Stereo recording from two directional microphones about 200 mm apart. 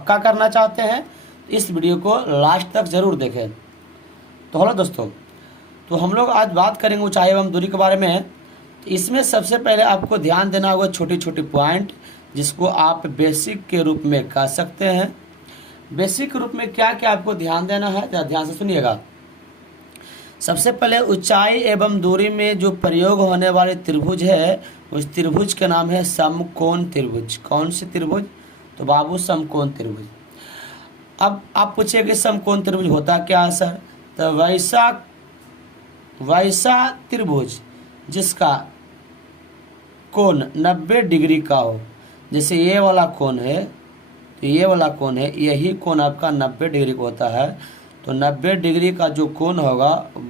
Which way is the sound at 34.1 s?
35° right (ahead or behind).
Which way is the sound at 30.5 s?
30° right (ahead or behind).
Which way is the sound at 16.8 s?
25° right (ahead or behind).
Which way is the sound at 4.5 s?
20° right (ahead or behind).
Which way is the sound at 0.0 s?
20° right (ahead or behind).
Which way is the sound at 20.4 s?
40° right (ahead or behind).